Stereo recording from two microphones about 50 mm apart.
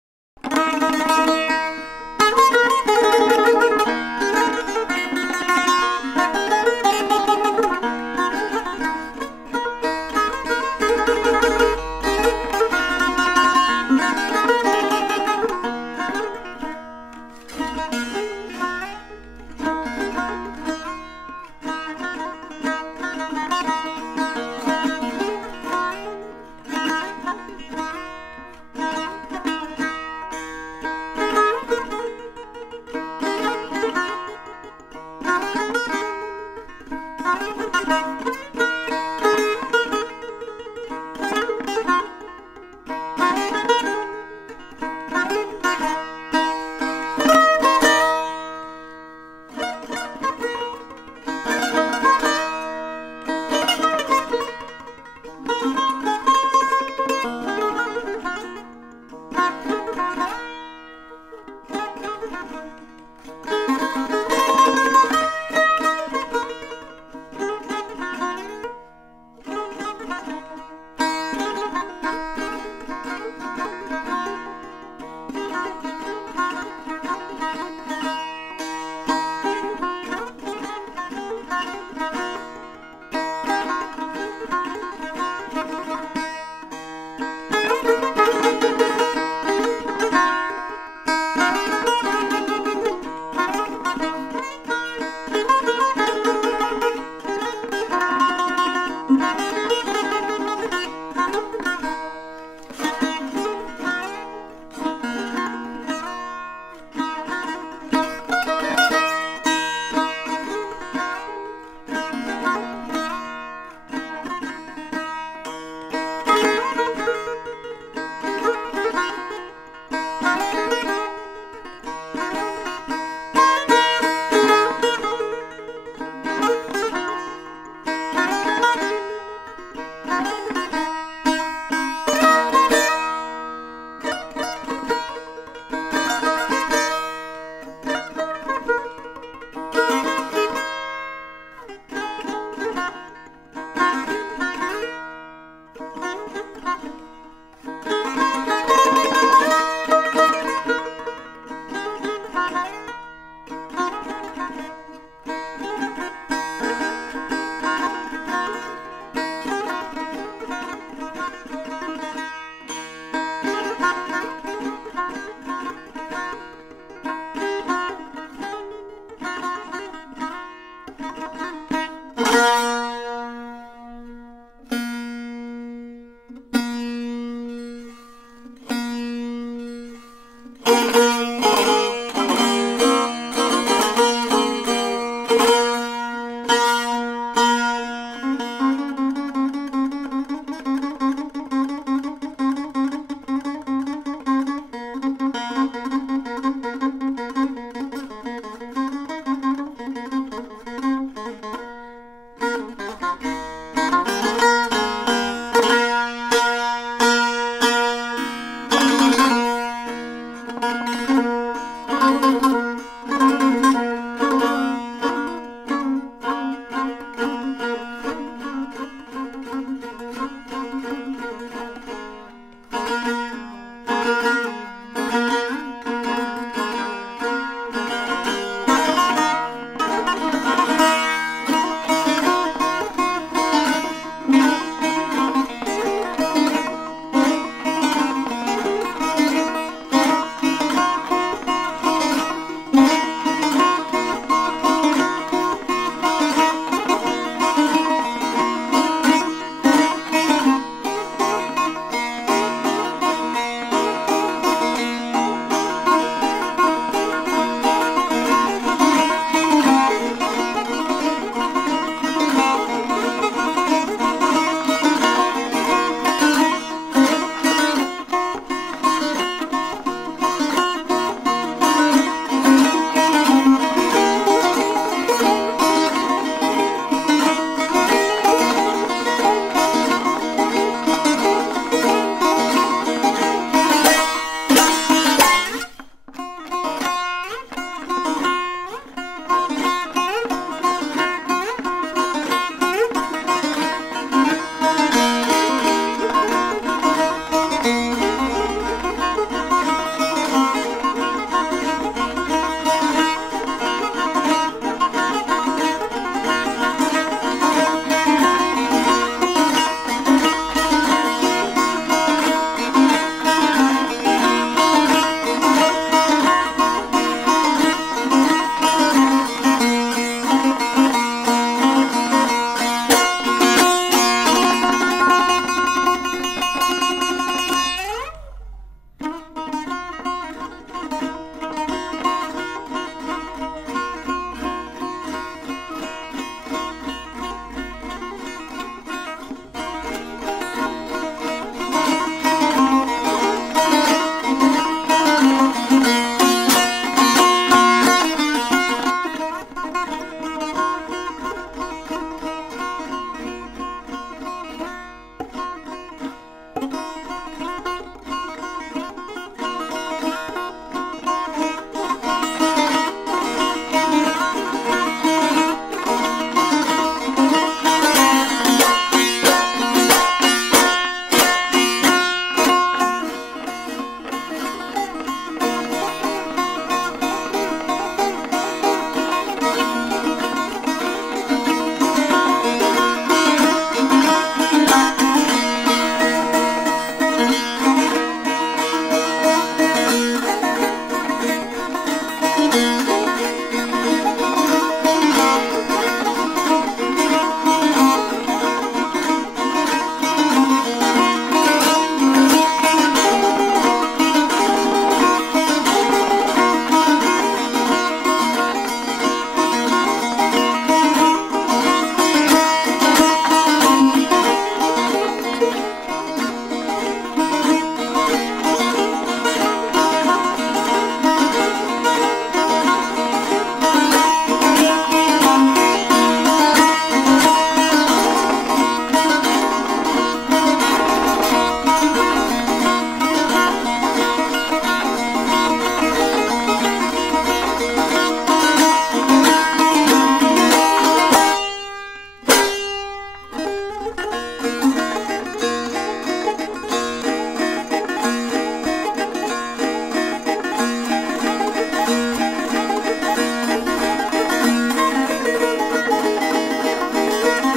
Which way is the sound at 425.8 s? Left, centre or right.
Centre.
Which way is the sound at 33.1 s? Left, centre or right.
Centre.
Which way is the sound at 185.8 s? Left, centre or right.
Centre.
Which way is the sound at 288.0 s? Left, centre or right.
Centre.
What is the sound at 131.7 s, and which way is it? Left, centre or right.
Music, centre.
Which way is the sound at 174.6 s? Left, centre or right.
Centre.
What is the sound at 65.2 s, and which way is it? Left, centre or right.
Music, centre.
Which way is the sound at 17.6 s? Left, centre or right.
Centre.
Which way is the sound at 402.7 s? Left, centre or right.
Centre.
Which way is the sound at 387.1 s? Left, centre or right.
Centre.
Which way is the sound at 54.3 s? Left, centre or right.
Centre.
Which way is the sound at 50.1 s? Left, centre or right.
Right.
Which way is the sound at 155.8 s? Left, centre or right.
Centre.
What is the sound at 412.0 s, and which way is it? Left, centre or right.
Music, centre.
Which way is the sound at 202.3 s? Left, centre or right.
Centre.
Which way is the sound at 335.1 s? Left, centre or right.
Centre.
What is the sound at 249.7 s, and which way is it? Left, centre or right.
Music, centre.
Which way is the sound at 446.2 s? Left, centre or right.
Centre.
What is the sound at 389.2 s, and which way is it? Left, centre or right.
Music, centre.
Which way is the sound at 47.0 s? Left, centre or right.
Right.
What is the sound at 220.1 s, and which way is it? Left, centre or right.
Music, centre.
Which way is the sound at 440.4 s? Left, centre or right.
Centre.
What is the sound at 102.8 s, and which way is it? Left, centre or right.
Music, centre.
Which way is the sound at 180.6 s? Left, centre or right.
Right.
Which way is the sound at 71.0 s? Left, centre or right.
Centre.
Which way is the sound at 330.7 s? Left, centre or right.
Centre.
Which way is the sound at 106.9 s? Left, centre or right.
Centre.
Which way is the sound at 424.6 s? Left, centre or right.
Right.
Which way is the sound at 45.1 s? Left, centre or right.
Centre.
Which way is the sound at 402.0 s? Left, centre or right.
Right.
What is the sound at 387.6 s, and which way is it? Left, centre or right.
Music, centre.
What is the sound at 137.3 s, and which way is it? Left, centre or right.
Music, centre.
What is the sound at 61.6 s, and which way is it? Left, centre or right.
Music, centre.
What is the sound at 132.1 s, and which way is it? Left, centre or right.
Music, centre.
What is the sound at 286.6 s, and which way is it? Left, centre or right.
Music, centre.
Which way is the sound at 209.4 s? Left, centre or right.
Centre.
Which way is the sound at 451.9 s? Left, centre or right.
Right.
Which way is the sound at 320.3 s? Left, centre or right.
Centre.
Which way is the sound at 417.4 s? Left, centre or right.
Centre.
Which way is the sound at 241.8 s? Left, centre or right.
Centre.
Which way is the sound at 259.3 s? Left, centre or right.
Right.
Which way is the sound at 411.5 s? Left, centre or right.
Centre.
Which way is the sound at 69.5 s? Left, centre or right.
Centre.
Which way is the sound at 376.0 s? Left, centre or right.
Centre.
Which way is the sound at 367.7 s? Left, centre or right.
Centre.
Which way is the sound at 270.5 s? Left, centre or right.
Centre.